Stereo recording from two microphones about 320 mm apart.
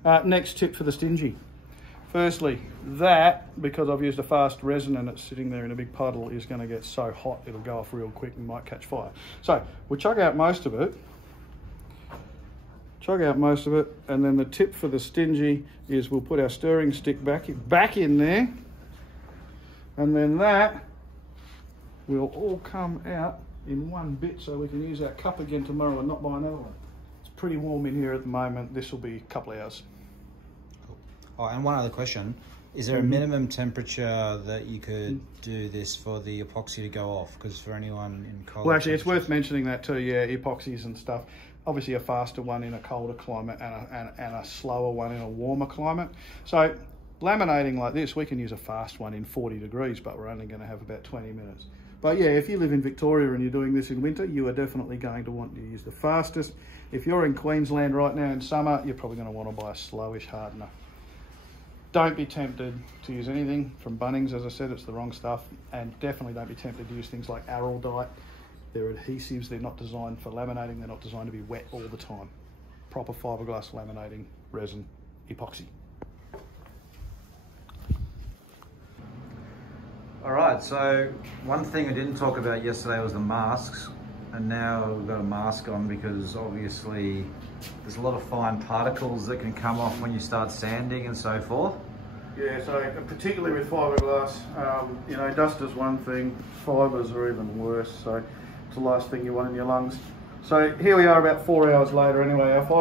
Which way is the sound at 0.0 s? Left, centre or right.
Centre.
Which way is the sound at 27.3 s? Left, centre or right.
Centre.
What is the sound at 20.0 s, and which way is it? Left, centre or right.
Speech, centre.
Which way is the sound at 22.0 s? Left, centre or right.
Centre.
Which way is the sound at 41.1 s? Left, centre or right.
Centre.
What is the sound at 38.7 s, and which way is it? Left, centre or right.
Speech, centre.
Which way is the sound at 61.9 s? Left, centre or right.
Centre.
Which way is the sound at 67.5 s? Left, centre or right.
Centre.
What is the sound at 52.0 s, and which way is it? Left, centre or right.
Speech, centre.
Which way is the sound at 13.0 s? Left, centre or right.
Centre.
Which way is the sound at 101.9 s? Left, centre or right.
Right.